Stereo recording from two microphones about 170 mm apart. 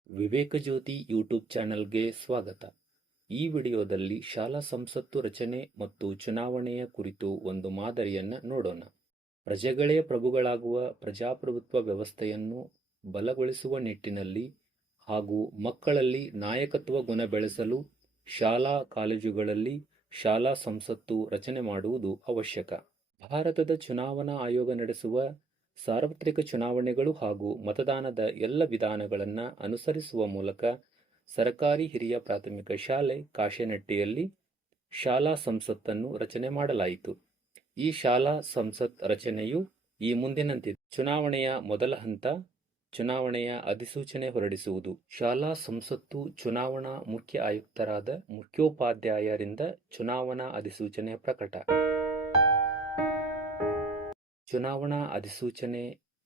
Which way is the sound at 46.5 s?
50° right (ahead or behind).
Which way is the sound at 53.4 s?
5° left (ahead or behind).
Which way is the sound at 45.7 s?
20° right (ahead or behind).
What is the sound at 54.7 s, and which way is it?
Speech, 55° right (ahead or behind).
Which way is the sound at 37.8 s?
35° right (ahead or behind).